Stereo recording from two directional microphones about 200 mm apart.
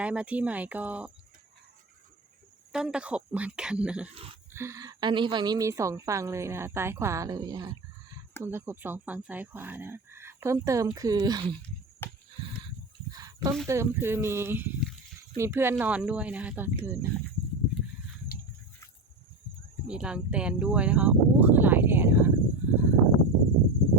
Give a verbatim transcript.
ได้มาที่ใหม่ก็ต้นตะขบเหมือนกันนะอันนี้ฝั่งนี้มีสองฝั่งเลยนะคะซ้ายขวาเลยนะคะต้นตะขบสองฝั่งซ้ายขวานะเพิ่มเติมคือ เพิ่มเติมคือมีมีเพื่อนนอนด้วยนะคะตอนคืนนะคะมีรังแตนด้วยนะคะโอ้คือหลายแถนะคะ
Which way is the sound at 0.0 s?
5° right (ahead or behind).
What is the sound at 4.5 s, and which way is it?
A woman's voice, 15° right (ahead or behind).